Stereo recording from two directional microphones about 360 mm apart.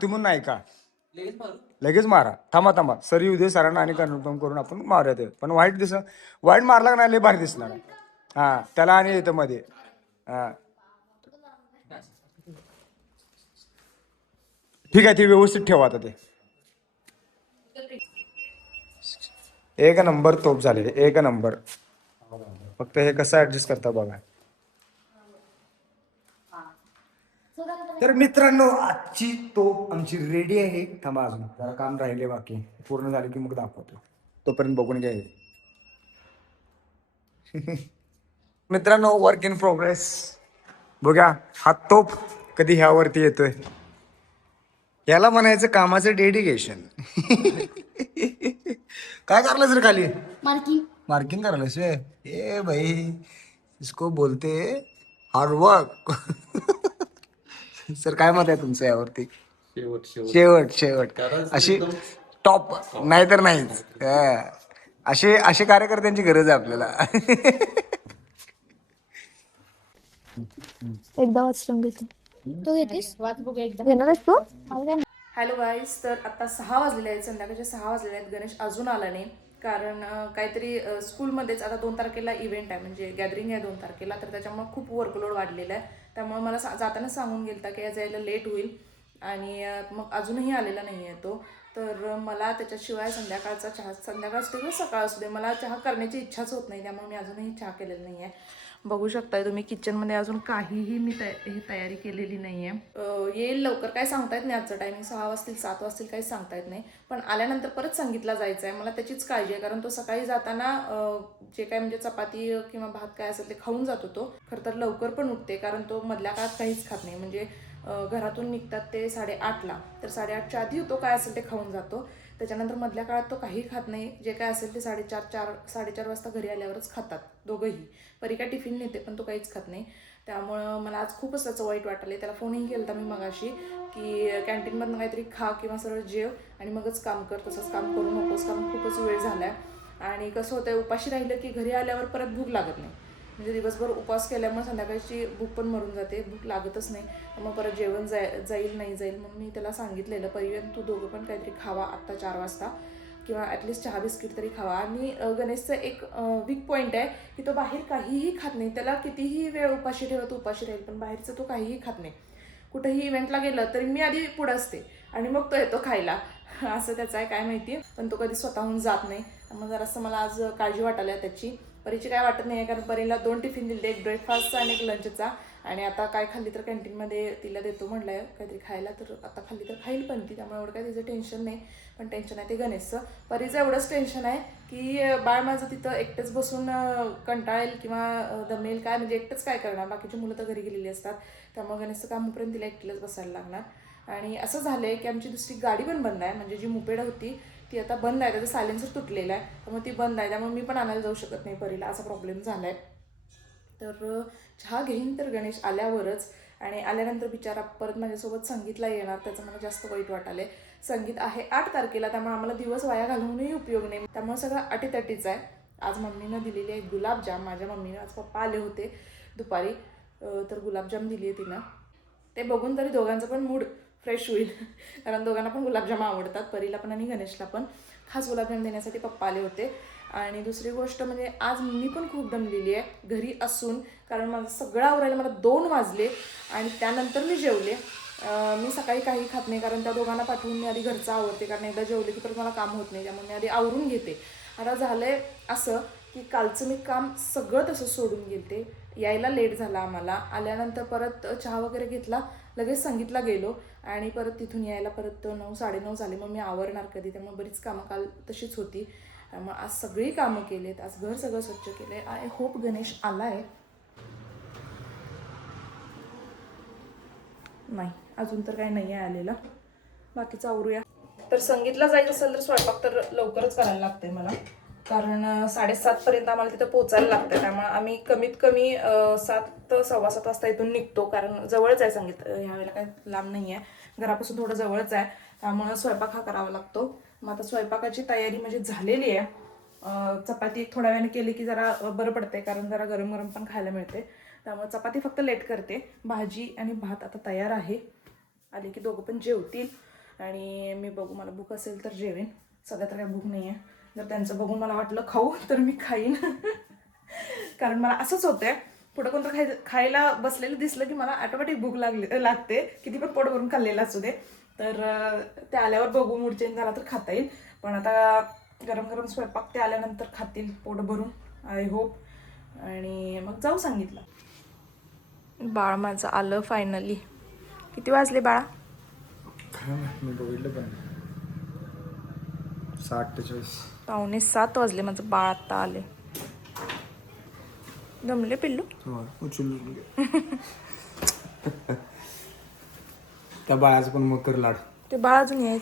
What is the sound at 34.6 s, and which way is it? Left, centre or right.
A man's voice, centre.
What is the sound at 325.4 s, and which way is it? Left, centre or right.
A woman's voice, centre.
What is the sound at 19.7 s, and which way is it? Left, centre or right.
Speech, centre.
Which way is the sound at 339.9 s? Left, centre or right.
Centre.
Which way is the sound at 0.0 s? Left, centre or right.
Centre.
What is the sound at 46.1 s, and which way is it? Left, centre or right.
Speech, centre.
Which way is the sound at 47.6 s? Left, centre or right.
Centre.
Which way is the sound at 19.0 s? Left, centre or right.
Centre.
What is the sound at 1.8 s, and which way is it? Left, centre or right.
Speech, centre.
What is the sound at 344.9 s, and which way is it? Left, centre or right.
A woman's voice, centre.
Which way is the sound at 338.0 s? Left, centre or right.
Centre.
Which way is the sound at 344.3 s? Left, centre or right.
Left.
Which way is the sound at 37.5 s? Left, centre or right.
Centre.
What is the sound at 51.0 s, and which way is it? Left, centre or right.
Speech, centre.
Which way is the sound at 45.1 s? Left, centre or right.
Centre.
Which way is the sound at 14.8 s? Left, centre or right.
Centre.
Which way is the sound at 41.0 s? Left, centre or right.
Centre.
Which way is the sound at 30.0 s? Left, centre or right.
Right.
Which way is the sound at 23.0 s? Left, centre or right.
Centre.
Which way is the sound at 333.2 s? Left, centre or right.
Centre.